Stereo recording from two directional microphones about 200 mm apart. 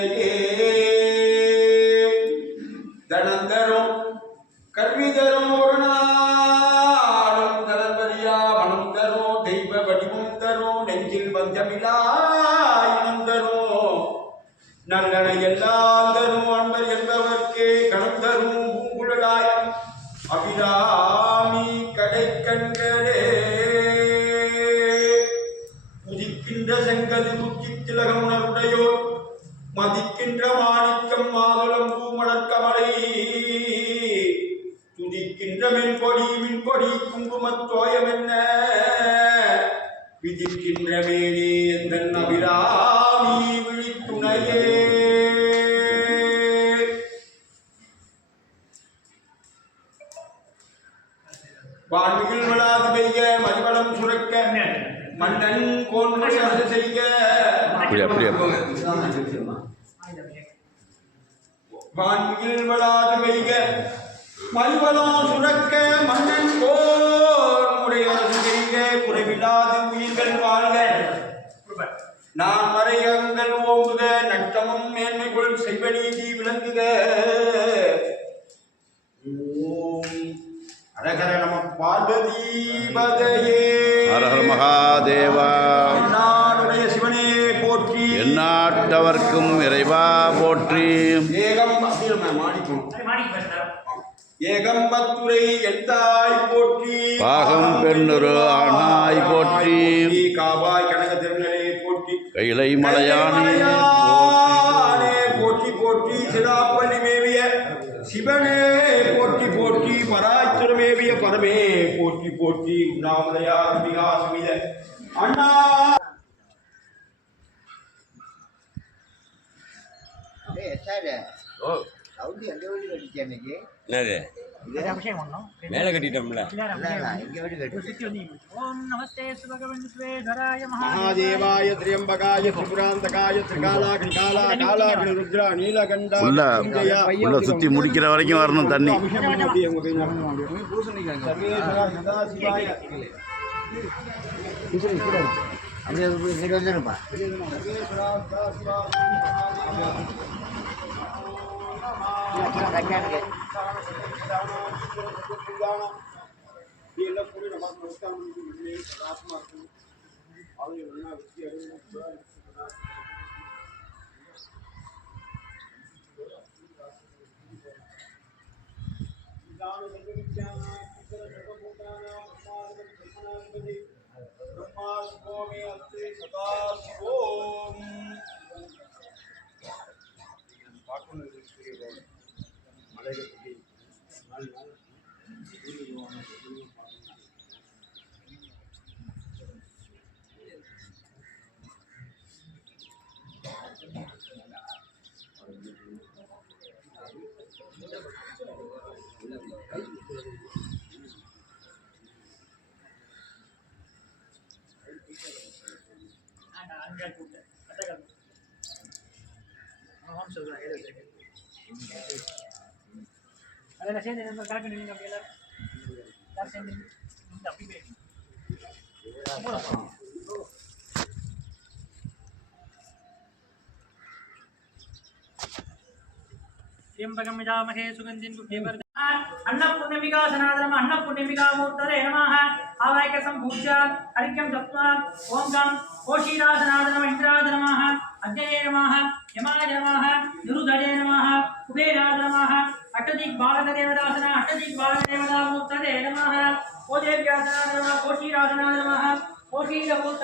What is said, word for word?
தனந்தரும் கல்வி தரும் ஒரு நாளும் தனம்பரியா மனம் தரும் தெய்வ வடிவம் தரும் நெஞ்சில் வந்தமிழா இனம் தரும் நல்லன எல்லாம் தரும் அன்பர் என்பவர்க்கே கணம் தரும் பூங்குழலாய் அபிராமி கடை கண்களே உதிக்கின்ற செங்கல் முக்கி திலகம் உணர்வுடையோர் மதிக்கின்ற மாணிக்கம் மாதுளம் பூமணக்கமலை துதிக்கின்ற மென்பொடி மின்பொடி குங்குமத்தோயம் என்ன விதிக்கின்ற மேலே எந்தன் அபிராமி விழித்துணையே வாழ்வில் வளாது பெய்ய மதிவளம் சுரக்க மன்னன் கோன் செய்ய வான்மிகில் வளாது பெய்க மல்வளம் சுரக்க மன்னன் கோர் முறையரசு செய்க குறைவில்லாது உயிர்கள் வாழ்க நான் மறையங்கள் ஓங்குக நட்டமும் மேன்மைக்குள் செய்வ நீதி விளங்குக. ஓம் ஹரஹர நம பார்வதி பதையே ஹரஹர மகாதேவா. நாடுடைய சிவனே போற்றி எந்நாட்டவர்க்கும் இறைவா போற்றி. ஏகம் மாணிக்கம் ஏகம் பத்துரை எந்தாய் போற்றி பாகம் பெண்ணுரு ஆனாய் போற்றி காவாய் கனக திருநலே போற்றி கைலை மலையானே போற்றி போற்றி சிராப்பள்ளி மேவிய சிவனே போற்றி போற்றி பராய்த்துரமேவிய பரமே போற்றி போற்றி உண்ணாமலையா விகாசமித அண்ணா மேல கட்டிட்டோம்ல மகாதேவாய திரியம்பகாய திரிபுராந்தகாய திரிகாலாகிரிகாலா காலாகிரி ருத்ரா நீலகண்டா சுத்தி முடிக்கிற வரைக்கும் வரணும் தண்ணி. அதெல்லாம் சேர்ந்து நம்ம கரெக்ட் நில்லுங்க. அப்படி எல்லாரும் எல்லாரும் சேர்ந்து இந்த அப்படி போயிடுங்க. त्र्यंबकमिदामहे सुगंधिं पुष्टिवर्धनम् अन्नपूर्णमिका सनातनम् अन्नपूर्णमिका मूर्तये नमः आवाह्य संपूज्य हरिक्यं दत्त्वा ओं गं ओशीरासनातनम् इन्द्राय नमः अग्नये नमः यमाय नमः दुरुधये नमः कुबेराय नमः अष्टदिक् बालकदेवतासना अष्टदिक् बालकदेवता मूर्तये नमः ओ देव्यासनाय नमः ओशीरासनाय नमः ओशीरभूत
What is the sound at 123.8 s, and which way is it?
A man's voice, 40° left (ahead or behind).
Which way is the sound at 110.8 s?
50° left (ahead or behind).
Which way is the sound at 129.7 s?
5° left (ahead or behind).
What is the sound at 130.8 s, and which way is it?
Speech, 45° left (ahead or behind).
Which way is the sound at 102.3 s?
Centre (ahead or behind).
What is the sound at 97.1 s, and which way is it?
Mantra, 5° right (ahead or behind).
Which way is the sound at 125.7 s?
30° left (ahead or behind).